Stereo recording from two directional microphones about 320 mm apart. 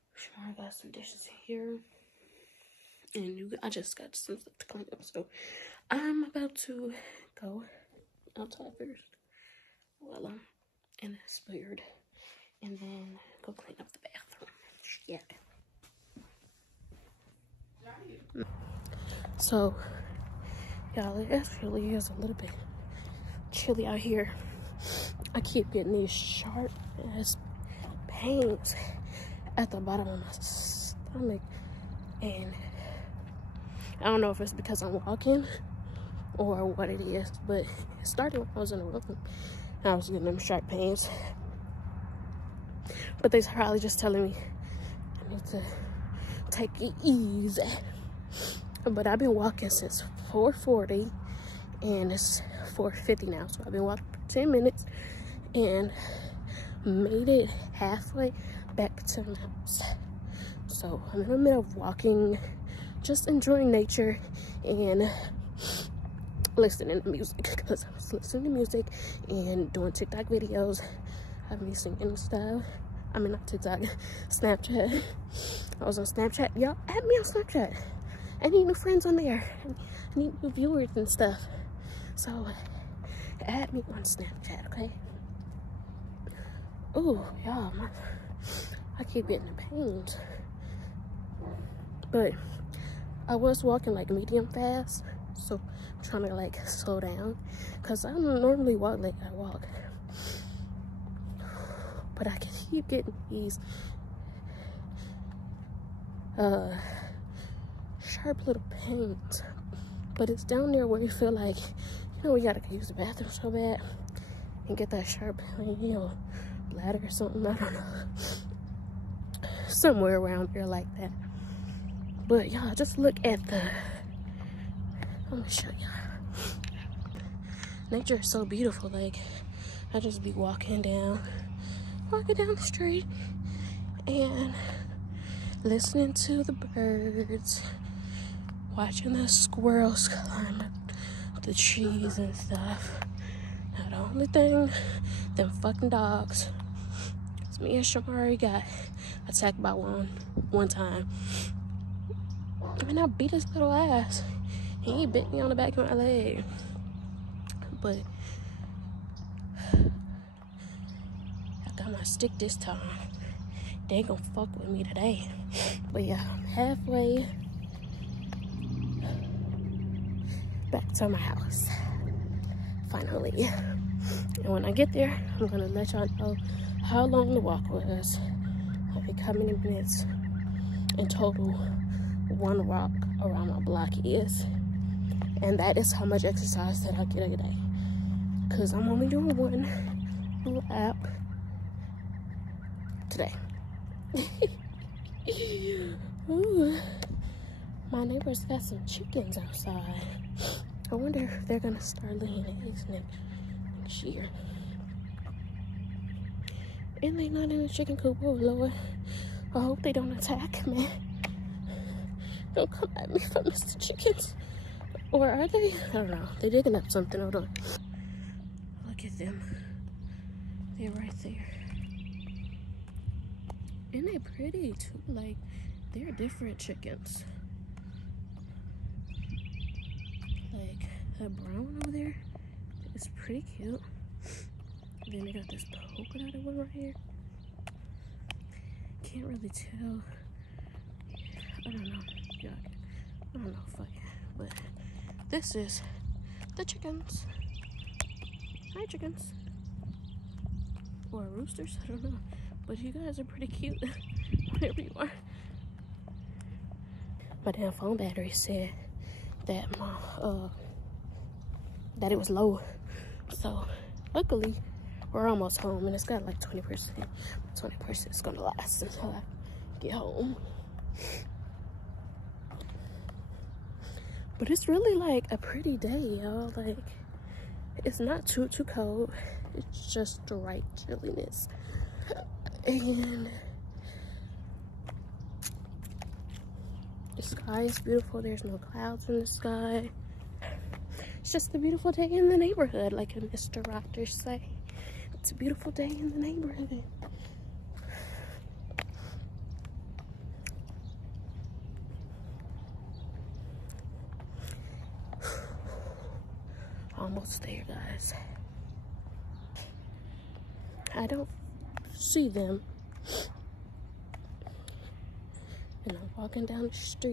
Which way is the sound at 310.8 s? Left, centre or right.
Centre.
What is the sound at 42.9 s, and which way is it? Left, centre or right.
A woman's voice, centre.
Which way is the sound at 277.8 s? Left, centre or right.
Centre.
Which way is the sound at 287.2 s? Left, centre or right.
Centre.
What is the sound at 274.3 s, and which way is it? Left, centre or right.
Speech, centre.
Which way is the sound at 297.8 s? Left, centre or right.
Centre.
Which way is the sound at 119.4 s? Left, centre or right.
Centre.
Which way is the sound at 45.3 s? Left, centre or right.
Centre.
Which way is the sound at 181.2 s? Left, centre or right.
Centre.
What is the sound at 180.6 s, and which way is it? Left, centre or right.
Honk, centre.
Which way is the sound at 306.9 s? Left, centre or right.
Centre.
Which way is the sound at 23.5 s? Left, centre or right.
Centre.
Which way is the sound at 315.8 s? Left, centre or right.
Centre.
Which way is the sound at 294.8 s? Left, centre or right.
Centre.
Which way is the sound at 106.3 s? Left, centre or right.
Centre.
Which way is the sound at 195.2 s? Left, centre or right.
Centre.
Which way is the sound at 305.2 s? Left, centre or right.
Centre.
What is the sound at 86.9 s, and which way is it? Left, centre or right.
Speech, centre.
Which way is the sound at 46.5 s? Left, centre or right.
Centre.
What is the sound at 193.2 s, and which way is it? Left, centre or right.
Speech, centre.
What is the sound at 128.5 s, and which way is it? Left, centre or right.
Speech, centre.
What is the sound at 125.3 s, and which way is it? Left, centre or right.
Speech, centre.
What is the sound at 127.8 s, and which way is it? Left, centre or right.
Speech, centre.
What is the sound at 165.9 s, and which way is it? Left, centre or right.
Speech, centre.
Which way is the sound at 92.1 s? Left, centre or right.
Centre.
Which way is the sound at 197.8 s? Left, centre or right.
Centre.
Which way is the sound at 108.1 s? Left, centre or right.
Centre.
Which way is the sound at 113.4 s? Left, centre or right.
Centre.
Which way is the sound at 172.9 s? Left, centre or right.
Centre.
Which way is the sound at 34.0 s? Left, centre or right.
Centre.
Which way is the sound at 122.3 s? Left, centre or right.
Centre.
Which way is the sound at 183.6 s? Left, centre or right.
Centre.